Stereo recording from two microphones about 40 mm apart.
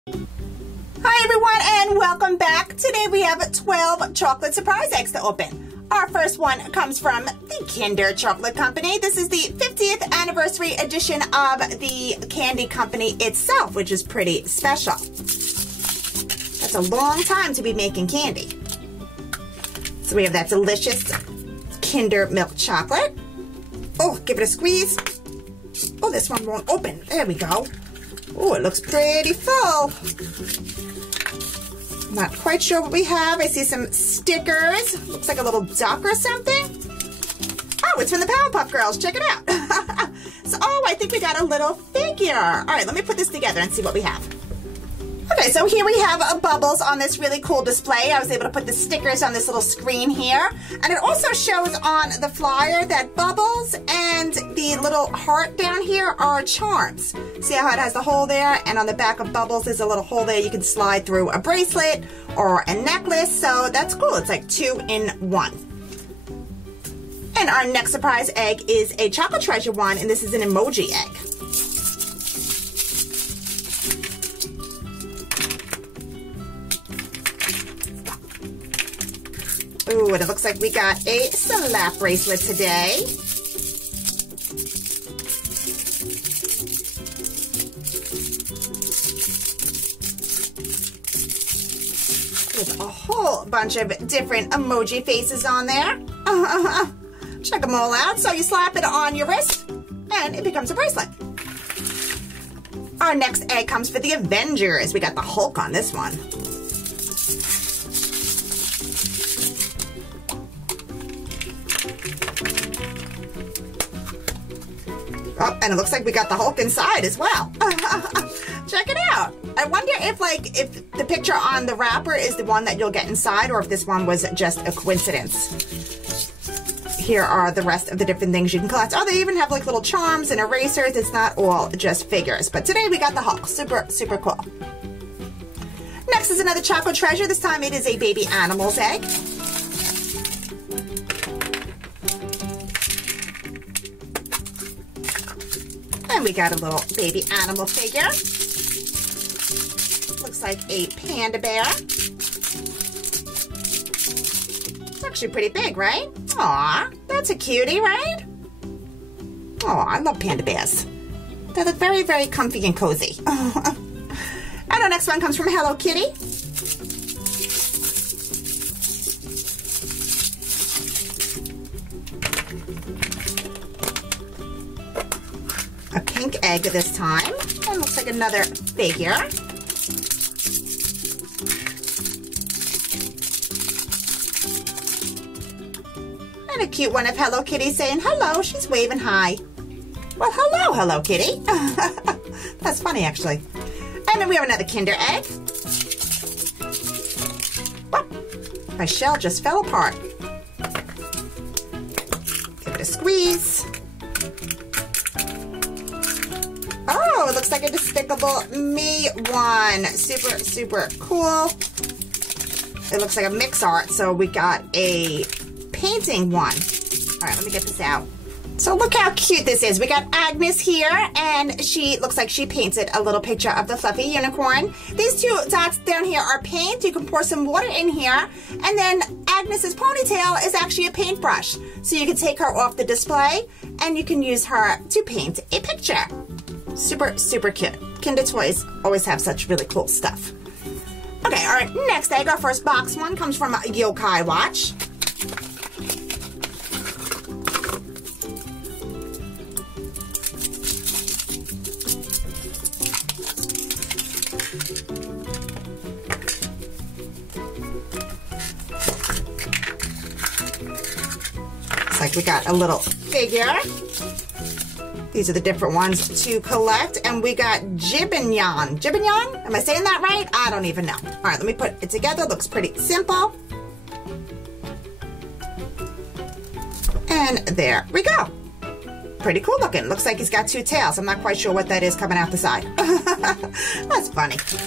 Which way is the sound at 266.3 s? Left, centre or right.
Centre.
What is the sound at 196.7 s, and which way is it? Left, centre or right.
Music, right.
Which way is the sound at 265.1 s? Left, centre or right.
Centre.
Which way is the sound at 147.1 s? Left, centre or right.
Centre.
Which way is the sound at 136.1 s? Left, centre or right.
Centre.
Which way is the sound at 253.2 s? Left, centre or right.
Right.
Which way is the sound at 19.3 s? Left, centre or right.
Right.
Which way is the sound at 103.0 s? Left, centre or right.
Centre.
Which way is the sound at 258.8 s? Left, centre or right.
Right.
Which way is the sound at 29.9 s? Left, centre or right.
Right.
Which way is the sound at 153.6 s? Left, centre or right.
Right.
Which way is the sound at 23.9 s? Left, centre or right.
Centre.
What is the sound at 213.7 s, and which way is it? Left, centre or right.
A woman's voice, centre.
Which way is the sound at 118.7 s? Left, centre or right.
Centre.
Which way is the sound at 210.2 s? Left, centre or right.
Right.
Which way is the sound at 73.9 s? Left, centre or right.
Right.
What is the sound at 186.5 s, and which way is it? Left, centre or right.
Speech, centre.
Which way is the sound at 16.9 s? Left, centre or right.
Centre.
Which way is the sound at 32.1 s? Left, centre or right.
Centre.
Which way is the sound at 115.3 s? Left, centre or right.
Centre.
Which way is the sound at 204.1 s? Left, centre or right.
Right.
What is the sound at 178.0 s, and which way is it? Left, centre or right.
Speech, centre.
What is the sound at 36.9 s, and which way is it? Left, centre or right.
Music, right.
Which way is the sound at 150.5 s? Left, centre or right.
Right.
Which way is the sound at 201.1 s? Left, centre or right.
Right.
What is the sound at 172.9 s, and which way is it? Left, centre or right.
Music, right.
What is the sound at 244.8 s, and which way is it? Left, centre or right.
Music, right.